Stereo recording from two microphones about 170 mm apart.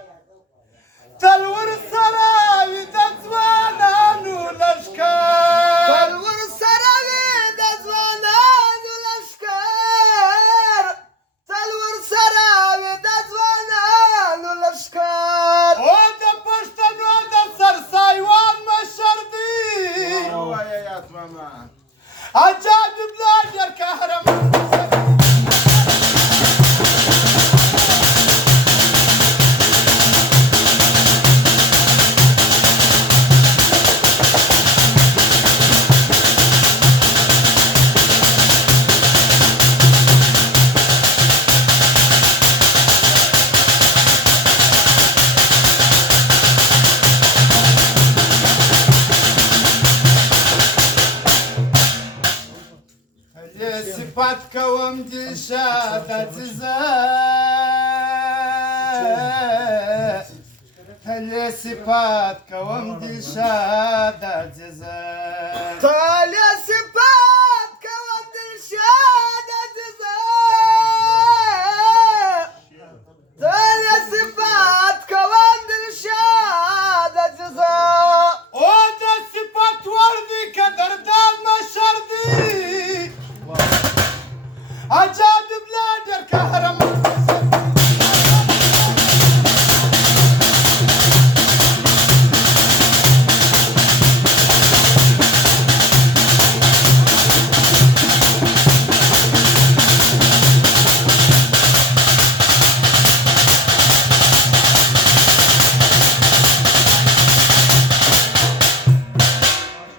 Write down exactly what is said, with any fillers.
تلور سراوی د ځوانانو لشکر تلور سراوی د ځوانانو لشکر تلور سراوی د ځوانانو لشکر او د پښتنو د سرسایوان مشر دی عجب بلا ډېر قهرمان صفات کوم دې شاته عزیزه هلې صفات کوم دې شاته عزیزه هلې صفات کوم دې شاته عزیزه هلې صفات کوم دې شاته عزیزه او د صفات ور دې قدردان مشر دی عجب بلا ډېر قهرمان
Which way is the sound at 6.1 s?
70° right (ahead or behind).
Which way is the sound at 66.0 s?
50° right (ahead or behind).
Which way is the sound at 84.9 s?
25° left (ahead or behind).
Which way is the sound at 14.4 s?
20° right (ahead or behind).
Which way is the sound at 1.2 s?
15° left (ahead or behind).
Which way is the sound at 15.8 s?
60° left (ahead or behind).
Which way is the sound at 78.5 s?
45° left (ahead or behind).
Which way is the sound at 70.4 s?
10° right (ahead or behind).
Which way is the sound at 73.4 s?
15° right (ahead or behind).